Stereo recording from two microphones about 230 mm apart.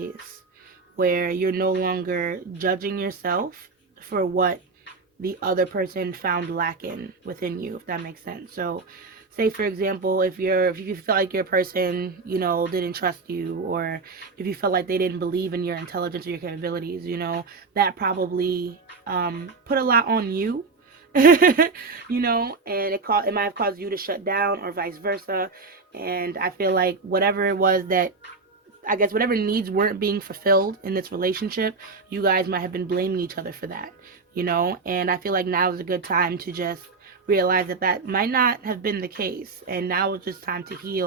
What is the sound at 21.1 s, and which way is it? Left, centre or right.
Speech, right.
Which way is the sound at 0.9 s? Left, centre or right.
Right.